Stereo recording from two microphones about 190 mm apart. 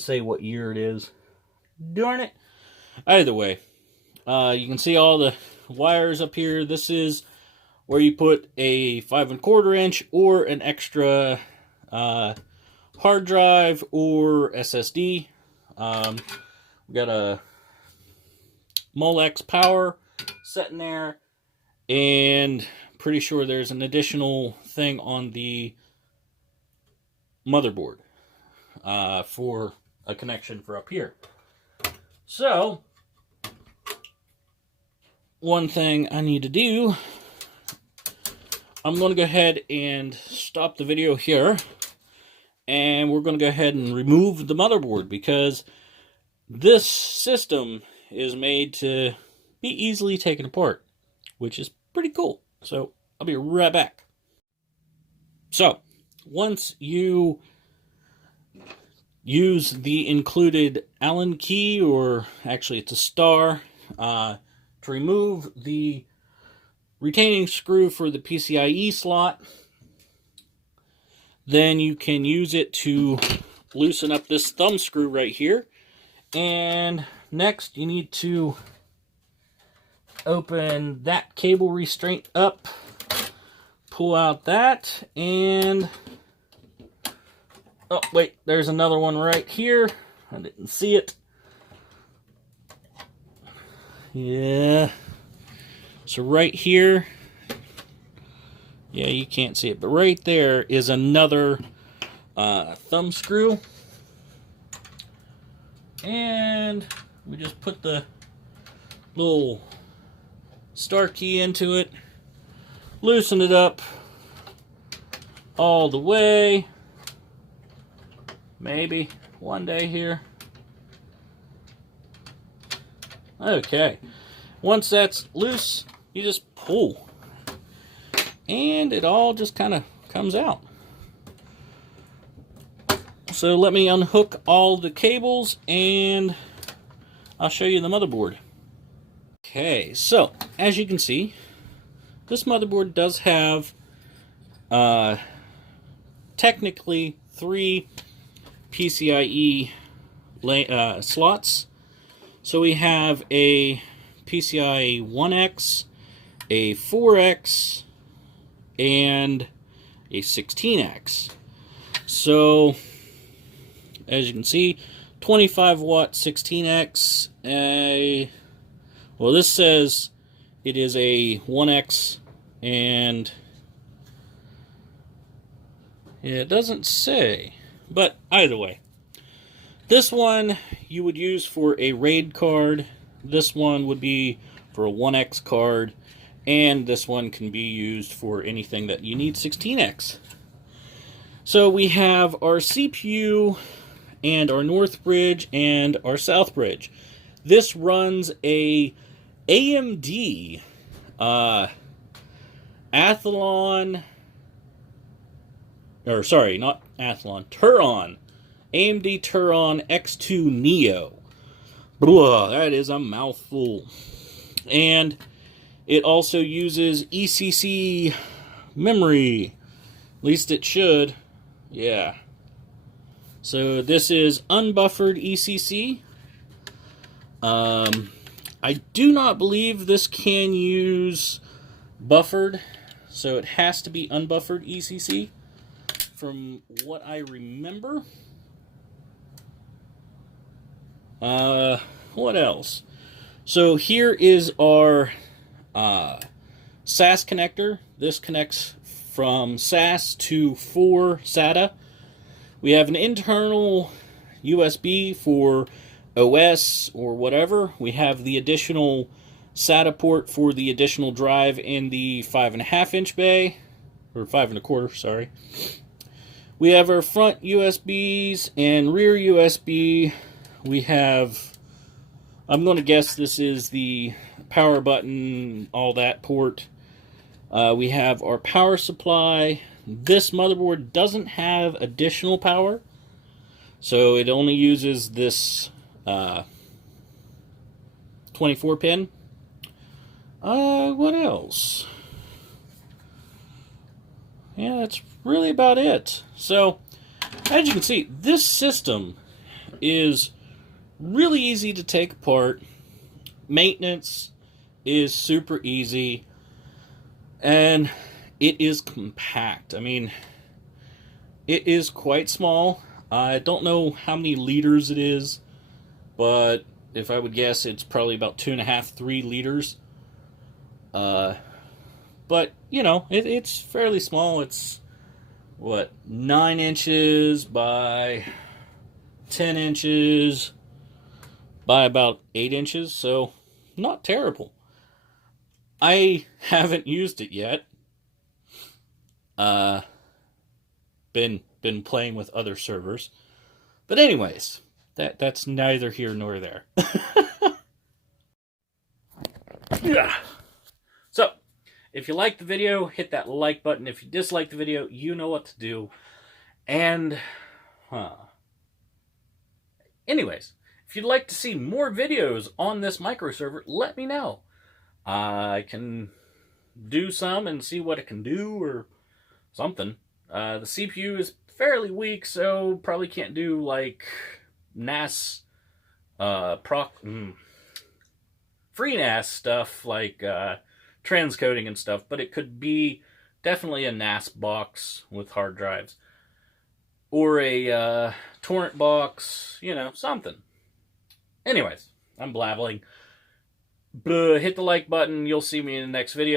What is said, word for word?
say what year it is. Darn it. Either way, uh, you can see all the wires up here. This is where you put a five and a quarter inch or an extra uh, hard drive or S S D. Um, we got a Molex power set in there, and pretty sure there's an additional thing on the motherboard uh, for a connection for up here. So, one thing I need to do, I'm going to go ahead and stop the video here, and we're going to go ahead and remove the motherboard, because this system is made to be easily taken apart, which is pretty cool. So, I'll be right back. So, once you use the included Allen key, or actually it's a star, uh, to remove the retaining screw for the P C I E slot, then you can use it to loosen up this thumb screw right here. And next you need to open that cable restraint up, pull out that, and oh wait, there's another one right here. I didn't see it. Yeah. So right here, yeah, you can't see it, but right there is another uh, thumb screw. And we just put the little star key into it, loosen it up all the way. Maybe one day here. Okay. Once that's loose, you just pull. And it all just kind of comes out. So let me unhook all the cables and I'll show you the motherboard. Okay, so as you can see, this motherboard does have uh, technically three P C I E uh, slots. So we have a P C I one X, a four X, and a sixteen X. So as you can see, twenty-five watt sixteen X, a well this says it is a one X, and it doesn't say. But either way, this one you would use for a RAID card, this one would be for a one X card, and this one can be used for anything that you need sixteen X. So we have our C P U and our North Bridge and our South Bridge. This runs a A M D uh, Athlon, or sorry, not Athlon, Turon A M D Turon X two Neo. Blah, that is a mouthful. And it also uses E C C memory. At least it should. Yeah. So this is unbuffered E C C. Um, I do not believe this can use buffered. So it has to be unbuffered E C C. From what I remember. Uh, what else? So here is our uh, S A S connector. This connects from S A S to four SATA. We have an internal U S B for O S or whatever. We have the additional SATA port for the additional drive in the five and a half inch bay, or five and a quarter, sorry. We have our front U S Bs and rear U S B. We have, I'm going to guess this is the power button, all that port. Uh, we have our power supply. This motherboard doesn't have additional power, so it only uses this uh, twenty-four pin. Uh, what else? Yeah, that's really about it. So, as you can see, this system is really easy to take apart. Maintenance is super easy. And it is compact. I mean, it is quite small. I don't know how many liters it is, but if I would guess, it's probably about two and a half, three liters. Uh, but, you know, it, it's fairly small. It's, what, nine inches by ten inches by about eight inches, so not terrible. I haven't used it yet. Uh, been been playing with other servers, but anyways, that that's neither here nor there. Yeah. So, if you liked the video, hit that like button. If you dislike the video, you know what to do. And, huh. Anyways, if you'd like to see more videos on this micro server, let me know. I can do some and see what it can do or something. Uh, the C P U is fairly weak, so probably can't do like N A S, uh, proc, mm, free N A S stuff like uh, transcoding and stuff, but it could be definitely a N A S box with hard drives. Or a uh, torrent box, you know, something. Anyways, I'm blabbling. Hit the like button. You'll see me in the next video.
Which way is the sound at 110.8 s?
50° right (ahead or behind).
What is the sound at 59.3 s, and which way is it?
Speech, 40° right (ahead or behind).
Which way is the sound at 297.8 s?
40° right (ahead or behind).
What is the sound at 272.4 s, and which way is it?
Speech, 40° right (ahead or behind).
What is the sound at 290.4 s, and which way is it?
Speech, 40° right (ahead or behind).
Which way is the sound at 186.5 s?
40° right (ahead or behind).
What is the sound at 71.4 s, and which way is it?
Speech, 45° right (ahead or behind).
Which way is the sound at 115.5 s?
30° right (ahead or behind).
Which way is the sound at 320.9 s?
45° right (ahead or behind).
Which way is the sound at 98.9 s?
35° right (ahead or behind).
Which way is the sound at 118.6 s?
15° right (ahead or behind).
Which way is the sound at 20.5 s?
15° right (ahead or behind).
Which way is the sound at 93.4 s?
20° right (ahead or behind).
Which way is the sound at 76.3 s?
30° right (ahead or behind).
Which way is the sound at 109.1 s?
55° right (ahead or behind).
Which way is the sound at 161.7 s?
40° right (ahead or behind).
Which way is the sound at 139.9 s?
40° right (ahead or behind).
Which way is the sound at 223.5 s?
45° right (ahead or behind).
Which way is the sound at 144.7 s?
40° right (ahead or behind).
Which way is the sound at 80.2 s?
20° right (ahead or behind).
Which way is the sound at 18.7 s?
40° right (ahead or behind).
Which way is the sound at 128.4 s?
40° right (ahead or behind).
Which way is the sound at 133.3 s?
35° right (ahead or behind).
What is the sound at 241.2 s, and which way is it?
Speech, 45° right (ahead or behind).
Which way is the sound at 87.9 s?
20° right (ahead or behind).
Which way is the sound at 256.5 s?
45° right (ahead or behind).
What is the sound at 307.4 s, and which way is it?
Speech, 45° right (ahead or behind).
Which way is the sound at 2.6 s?
40° right (ahead or behind).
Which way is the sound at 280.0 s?
40° right (ahead or behind).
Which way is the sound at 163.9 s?
45° right (ahead or behind).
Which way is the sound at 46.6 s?
40° right (ahead or behind).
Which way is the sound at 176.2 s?
50° right (ahead or behind).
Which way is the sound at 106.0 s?
55° right (ahead or behind).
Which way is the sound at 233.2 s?
50° right (ahead or behind).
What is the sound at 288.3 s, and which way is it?
Speech, 45° right (ahead or behind).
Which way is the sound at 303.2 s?
40° right (ahead or behind).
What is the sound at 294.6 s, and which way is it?
Speech, 40° right (ahead or behind).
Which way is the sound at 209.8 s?
40° right (ahead or behind).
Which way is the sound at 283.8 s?
40° right (ahead or behind).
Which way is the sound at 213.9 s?
30° right (ahead or behind).